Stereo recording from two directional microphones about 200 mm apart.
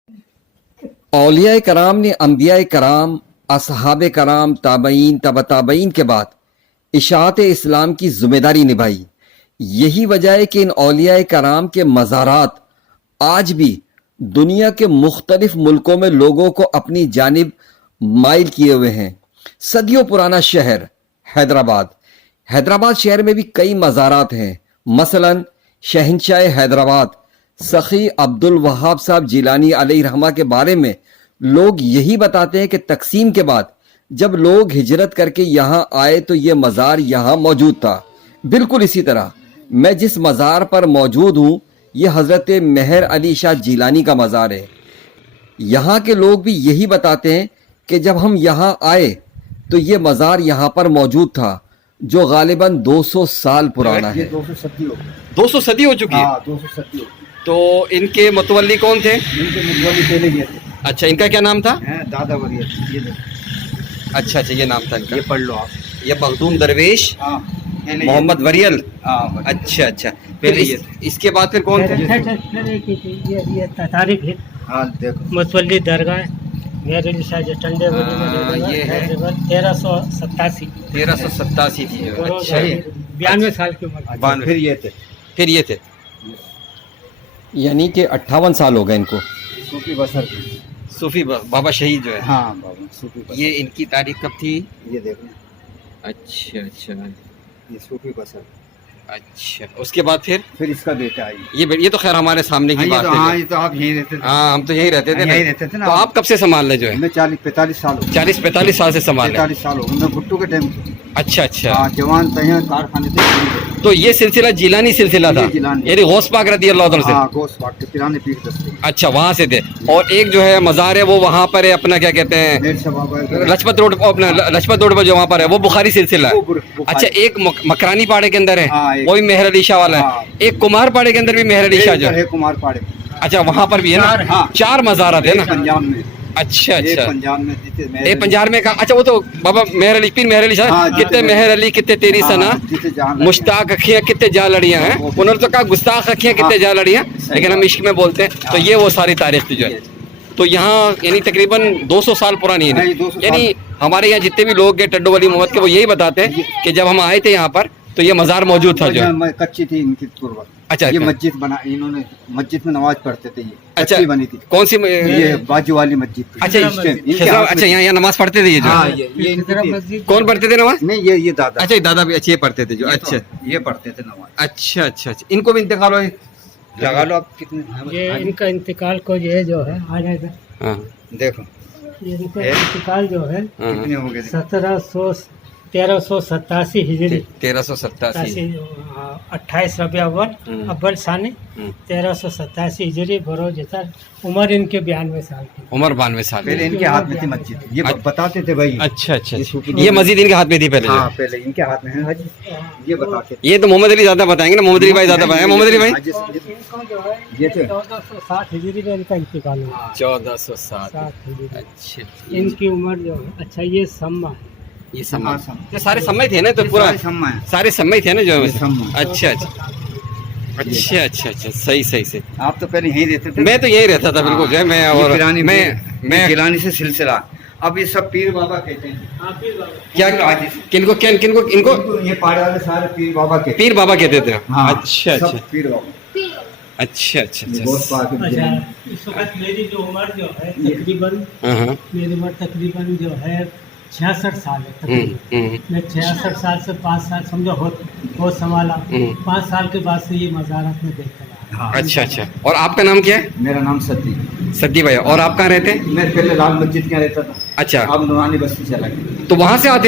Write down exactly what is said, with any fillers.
औलिया कराम ने अंबिया कराम, असहाबे कराम, ताबईन, तबा ताबईन के बाद इशाअत इस्लाम की जिम्मेदारी निभाई। यही वजह है कि इन औलिया कराम के मज़ारात आज भी दुनिया के मुख्तलिफ मुल्कों में लोगों को अपनी जानिब माइल किए हुए हैं। सदियों पुराना शहर हैदराबाद, हैदराबाद शहर में भी कई मज़ारात हैं। मसलन शहंशाह हैदराबाद सखी अब्दुल वहाब साहब जिलानी अलैहि रहमा के बारे में लोग यही बताते हैं कि तकसीम के बाद जब लोग हिजरत करके यहाँ आए तो ये मज़ार यहाँ मौजूद था। बिल्कुल इसी तरह मैं जिस मज़ार पर मौजूद हूँ ये हज़रत मेहर अली शाह जिलानी का मज़ार है। यहाँ के लोग भी यही बताते हैं कि जब हम यहाँ आए तो ये मज़ार यहाँ पर मौजूद था, जो गालिबन दो सौ साल पुराना है। दो सौ सदी हो दो सौ सदी हो चुकी है। दो सौ सदी हो। तो इनके मुतवल्ली कौन थे? इनके मुतवल्ली पहले गए थे। अच्छा, इनका क्या नाम था? दादा वरियत। अच्छा अच्छा, ये नाम था इनका। ये पढ़ लो आप। ये मखदूम दरवेश मोहम्मद वरियल। अच्छा अच्छा, फिर इस, इसके बाद फिर कौन थे? मुतवल्ली दरगाह ये है तेरह सौ सत्तासी तेरह सौ सत्तासी थी। अच्छा, बयानवे साल की उम्र। फिर ये थे फिर ये थे यानी कि अट्ठावन साल हो गए इनको। सूफी बसर सूफी बाबा शहीद जो है। हाँ बाबा सूफी। ये इनकी तारीख कब थी? ये देखो। अच्छा अच्छा, ये सूफी बसर। अच्छा, उसके बाद फिर फिर इसका बेटा है। ये ये तो खैर हमारे सामने की बात है। हाँ, ये तो आप यहीं रहते थे। हाँ, हम तो यहीं रहते थे। यहीं रहते थे ना। तो आप कब से संभाल रहे जो है? मैं चालीस पैंतालीस साल हो चालीस पैंतालीस साल से संभाल पैंतालीस साल हो मैं भुट्टो के टाइम से। अच्छा अच्छा, जवान कारखाने थे। तो ये सिलसिला जिलानी सिलसिला था, यानी गौस पाक रज़ी अल्लाह तआला से। गौस पाक के पुराने पीर दस्ते। अच्छा, वहाँ से थे। और एक जो है मज़ार है वो वहाँ पर है, अपना क्या कहते हैं, लजपत रोड, अपना लजपत रोड पर जो वहाँ पर है वो बुखारी सिलसिला है। अच्छा, एक मकरानी पाड़े के अंदर है, वो भी मेहर अली शाह वाला है। एक कुमार पाड़े के अंदर भी मेहर अली शाह जो है। कुमार पाड़े, अच्छा, वहाँ पर भी है ना। चार मज़ारात है ना पंजाब में। अच्छा अच्छा, पंजाब में एक पंजाब में का। अच्छा, वो तो बाबा मेहर अली पीर मेहर अली शाह। कितने मेहर अली कितने तेरी सना, मुश्ताक अखियाँ कितने जा लड़ियाँ हैं। उन्होंने तो कहा गुस्ताख अखियाँ कितने जा लड़ियाँ, लेकिन हम इश्क में बोलते हैं। तो ये वो सारी तारीख थी जो है। तो यहाँ यानी तकरीबन दो सौ साल पुरानी है। यानी हमारे यहाँ जितने भी लोग हैं टड्डो वली मोहम्मद के, वो यही बताते हैं कि जब हम आए थे यहाँ पर तो ये मज़ार मौजूद था जो कच्ची थी इनकी तुर्बत। अच्छा, ये मस्जिद बना, इन्होंने मस्जिद में नमाज पढ़ते थे। ये अच्छा बनी थी। कौन सी? ये बाजू वाली मस्जिद। अच्छा अच्छा, यहाँ यहाँ नमाज पढ़ते थे ये जो। हाँ, ये, ये कौन पढ़ते थे नमाज? नहीं, ये ये दादा। अच्छा, दादा भी अच्छे पढ़ते थे जो। अच्छा, ये पढ़ते थे नमाज। अच्छा अच्छा अच्छा, इनको भी इंतकाल हो लगा लो आप कितने। ये इनका इंतकाल को ये जो है आ जाएगा। हाँ देखो, इनका इंतकाल जो है कितने हो गए? सत्रह सौ तेरह सौ सत्तासी हिजरी। तेरह सौ सत्तासी अट्ठाईस रबिया अव्वल अव्वल सानी तेरह सौ सत्तासी हिजरी बरोज था। उम्र इनके बयानवे साल की। उम्र बानवे साल। पहले इनके हाथ में थी मस्जिद, ये बताते थे भाई। अच्छा अच्छा, ये मस्जिद इनके हाथ में थी पहले। हाँ, पहले इनके हाथ में है, ये बताते। ये तो मोहम्मद अली ज्यादा बताएंगे ना, मोहम्मद अली भाई ज्यादा बताएंगे। मोहम्मद अली भाई ये चौदह सौ साठ हिजरी में इनका इंतकाल हुआ। चौदह सौ साठ। अच्छा, इनकी उम्र जो है। अच्छा, ये सम्मा, ये सम्मा, ये सारे सम्मा थे ना। तो पूरा सारे सम्मा थे ना जो। अच्छा अच्छा अच्छा अच्छा अच्छा, सही सही सही। आप तो पहले यहीं रहते थे? मैं तो यहीं रहता था बिल्कुल जो है। मैं और मैं मैं जिलानी से सिलसिला। अब ये सब पीर बाबा कहते हैं। क्या किनको क्या किनको इनको ये पाड़े वाले सारे पीर बाबा कहते पीर बाबा कहते थे। अच्छा अच्छा, पीर बाबा। अच्छा अच्छा अच्छा, इस वक्त मेरी जो उम्र जो है तकरीबन, मेरी उम्र तकरीबन जो है छियासठ साल है। मैं छियासठ साल से पाँच साल समझो हो, हो संभाला। पाँच साल के बाद से ये मज़ारात में देखता रहा। हाँ, अच्छा अच्छा। और आपका नाम क्या है? मेरा नाम सद्दी सद्दी भाई। और आप कहाँ रहते हैं? मैं पहले लाल मस्जिद के यहाँ रहता था। अच्छा, अब नूरानी बस्ती चला गया। तो वहाँ से आते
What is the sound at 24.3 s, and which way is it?
Speech, 25° left (ahead or behind).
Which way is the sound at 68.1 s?
45° left (ahead or behind).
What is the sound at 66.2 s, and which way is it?
Speech, 45° left (ahead or behind).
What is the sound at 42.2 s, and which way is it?
Speech, 25° left (ahead or behind).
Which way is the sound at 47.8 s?
25° left (ahead or behind).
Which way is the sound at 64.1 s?
55° left (ahead or behind).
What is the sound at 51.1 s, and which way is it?
A man's voice, 20° left (ahead or behind).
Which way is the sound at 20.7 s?
25° left (ahead or behind).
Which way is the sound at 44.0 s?
45° left (ahead or behind).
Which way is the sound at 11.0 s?
25° left (ahead or behind).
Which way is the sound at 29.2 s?
25° left (ahead or behind).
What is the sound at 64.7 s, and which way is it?
Speech, 30° left (ahead or behind).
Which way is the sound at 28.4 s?
35° left (ahead or behind).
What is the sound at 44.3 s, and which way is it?
Speech, 30° left (ahead or behind).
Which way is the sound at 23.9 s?
45° left (ahead or behind).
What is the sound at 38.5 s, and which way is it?
Speech, 45° left (ahead or behind).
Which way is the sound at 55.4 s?
45° left (ahead or behind).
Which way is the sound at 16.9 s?
25° left (ahead or behind).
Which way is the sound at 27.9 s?
20° left (ahead or behind).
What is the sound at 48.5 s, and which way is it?
Speech, 40° left (ahead or behind).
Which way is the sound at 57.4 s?
45° left (ahead or behind).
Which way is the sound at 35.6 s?
40° left (ahead or behind).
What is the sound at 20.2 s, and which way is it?
Speech, 25° left (ahead or behind).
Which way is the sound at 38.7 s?
30° left (ahead or behind).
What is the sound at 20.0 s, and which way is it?
A man's voice, 45° left (ahead or behind).